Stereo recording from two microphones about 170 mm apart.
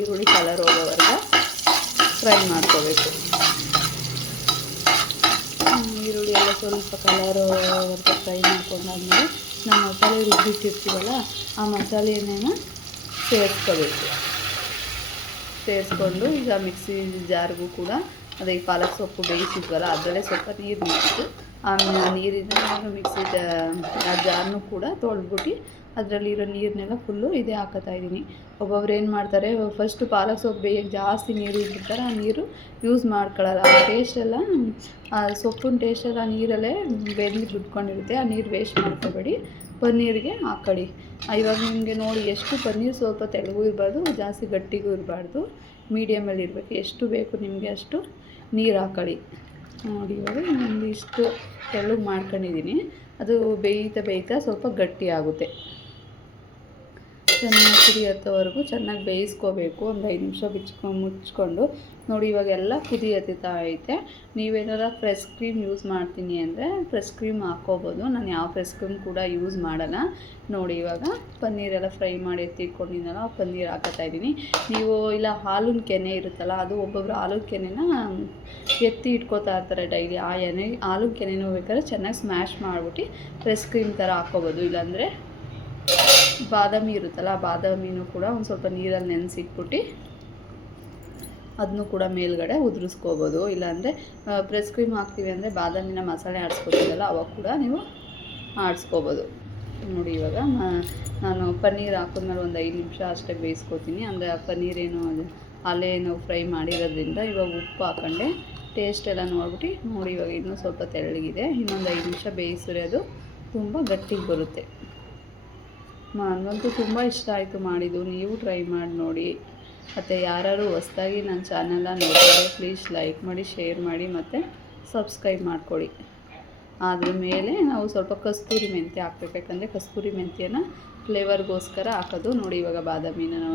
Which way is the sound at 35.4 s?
15° left (ahead or behind).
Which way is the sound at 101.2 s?
10° left (ahead or behind).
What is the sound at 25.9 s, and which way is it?
Speech, 15° left (ahead or behind).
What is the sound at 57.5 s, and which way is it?
Cutlery, 20° left (ahead or behind).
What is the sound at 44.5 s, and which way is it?
Cutlery, 15° left (ahead or behind).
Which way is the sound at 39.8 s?
15° left (ahead or behind).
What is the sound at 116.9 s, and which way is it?
Speech, 15° left (ahead or behind).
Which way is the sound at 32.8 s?
15° left (ahead or behind).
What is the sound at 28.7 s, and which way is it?
Speech, 15° left (ahead or behind).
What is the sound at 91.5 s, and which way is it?
A woman's voice, 15° left (ahead or behind).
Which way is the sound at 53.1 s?
10° left (ahead or behind).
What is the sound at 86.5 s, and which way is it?
A woman's voice, 15° left (ahead or behind).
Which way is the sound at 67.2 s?
20° left (ahead or behind).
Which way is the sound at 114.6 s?
15° left (ahead or behind).